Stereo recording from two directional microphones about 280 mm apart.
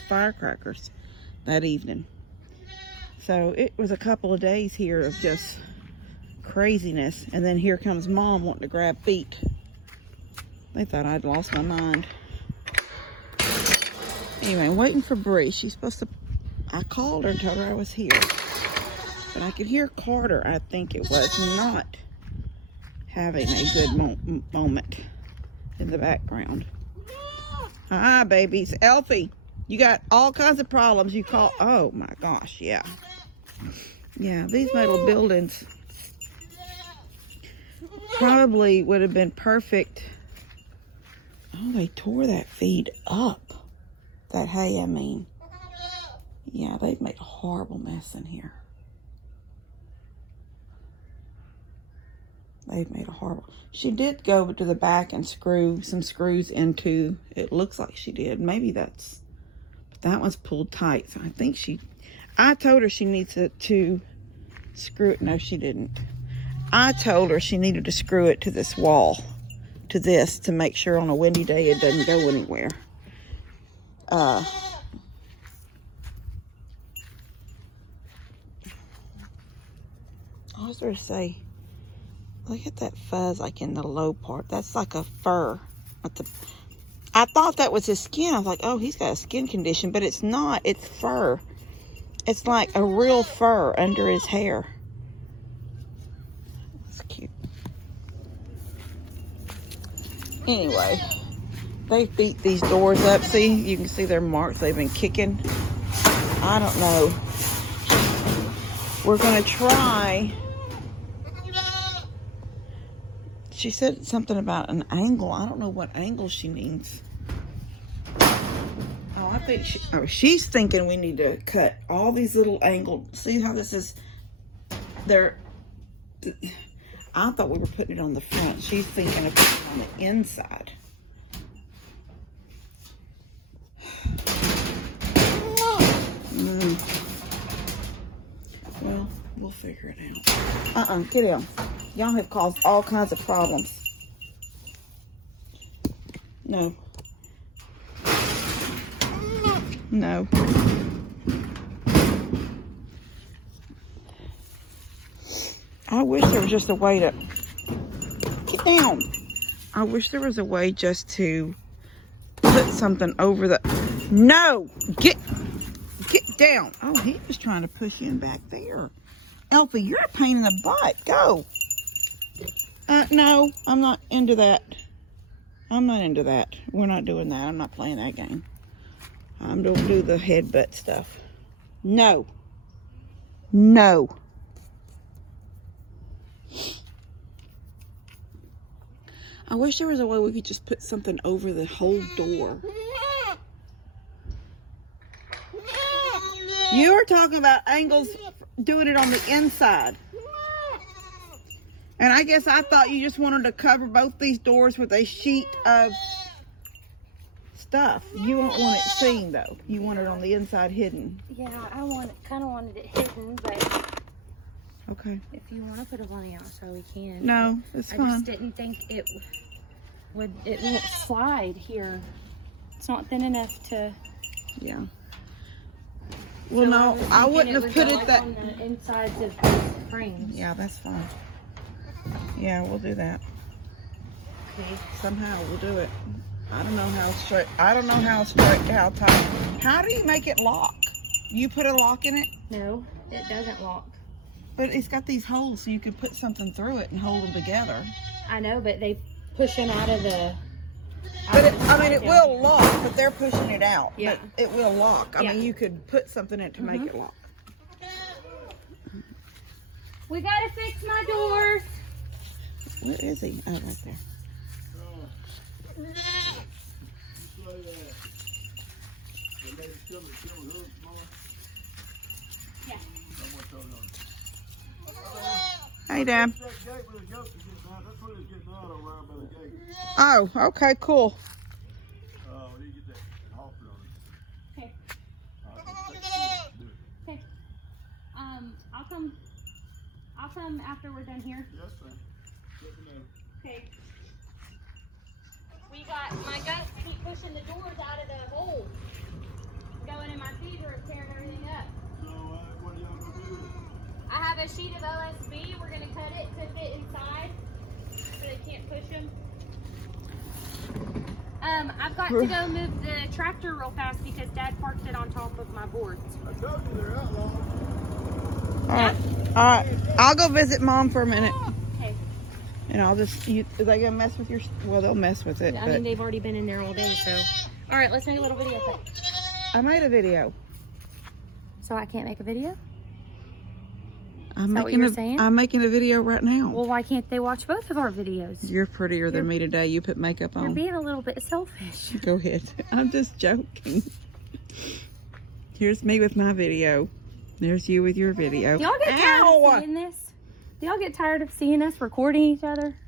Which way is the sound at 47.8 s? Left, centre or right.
Centre.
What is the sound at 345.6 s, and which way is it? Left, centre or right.
Speech, right.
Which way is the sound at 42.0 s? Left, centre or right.
Right.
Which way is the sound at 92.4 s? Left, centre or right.
Centre.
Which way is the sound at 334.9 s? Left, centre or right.
Centre.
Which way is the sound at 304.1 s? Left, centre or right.
Centre.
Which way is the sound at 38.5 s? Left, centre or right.
Right.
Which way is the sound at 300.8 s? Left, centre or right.
Centre.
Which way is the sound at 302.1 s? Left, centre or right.
Centre.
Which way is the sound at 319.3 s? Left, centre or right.
Centre.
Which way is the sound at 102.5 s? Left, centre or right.
Centre.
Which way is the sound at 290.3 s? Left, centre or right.
Centre.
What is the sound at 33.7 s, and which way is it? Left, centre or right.
Speech, right.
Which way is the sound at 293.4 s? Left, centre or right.
Left.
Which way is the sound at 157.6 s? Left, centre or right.
Left.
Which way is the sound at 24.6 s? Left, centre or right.
Right.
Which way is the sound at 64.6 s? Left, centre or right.
Centre.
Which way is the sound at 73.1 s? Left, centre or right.
Centre.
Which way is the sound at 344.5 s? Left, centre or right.
Right.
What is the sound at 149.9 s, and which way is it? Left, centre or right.
Speech, centre.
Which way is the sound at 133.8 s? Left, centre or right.
Left.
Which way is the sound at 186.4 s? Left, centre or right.
Right.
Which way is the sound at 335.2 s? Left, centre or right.
Centre.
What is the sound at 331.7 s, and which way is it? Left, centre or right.
Speech, centre.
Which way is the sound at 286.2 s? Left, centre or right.
Right.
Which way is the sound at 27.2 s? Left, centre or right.
Centre.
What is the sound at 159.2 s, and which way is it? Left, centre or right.
Speech, centre.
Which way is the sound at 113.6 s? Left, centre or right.
Centre.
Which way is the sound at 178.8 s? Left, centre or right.
Centre.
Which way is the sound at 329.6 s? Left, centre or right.
Right.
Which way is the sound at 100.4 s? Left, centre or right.
Centre.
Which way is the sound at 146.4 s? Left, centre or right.
Left.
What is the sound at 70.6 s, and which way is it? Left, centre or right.
Speech, centre.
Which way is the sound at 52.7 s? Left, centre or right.
Centre.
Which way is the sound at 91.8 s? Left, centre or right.
Centre.